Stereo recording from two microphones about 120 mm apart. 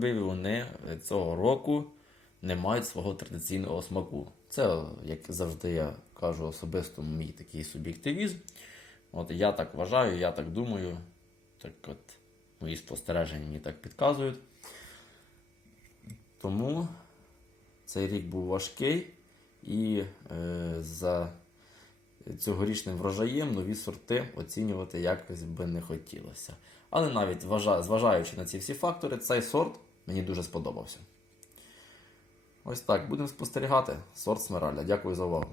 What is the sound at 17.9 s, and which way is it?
Speech, 30° left (ahead or behind).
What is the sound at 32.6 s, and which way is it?
Speech, 25° left (ahead or behind).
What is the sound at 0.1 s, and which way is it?
Speech, 55° left (ahead or behind).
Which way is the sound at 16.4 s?
25° left (ahead or behind).